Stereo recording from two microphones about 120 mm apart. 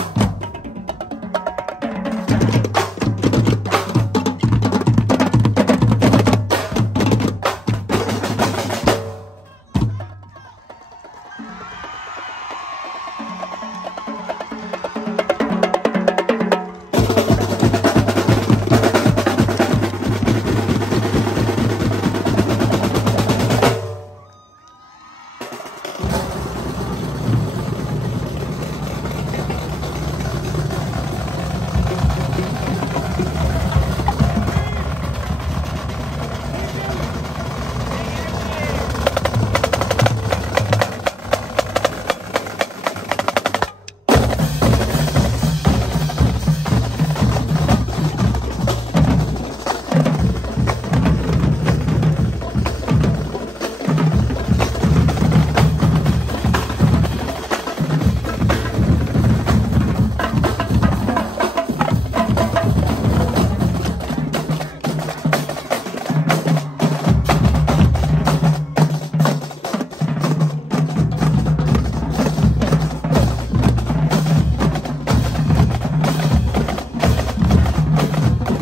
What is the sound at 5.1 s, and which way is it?
Music, centre (ahead or behind).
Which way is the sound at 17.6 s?
5° left (ahead or behind).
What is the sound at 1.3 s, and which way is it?
Music, 25° right (ahead or behind).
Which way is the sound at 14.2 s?
5° left (ahead or behind).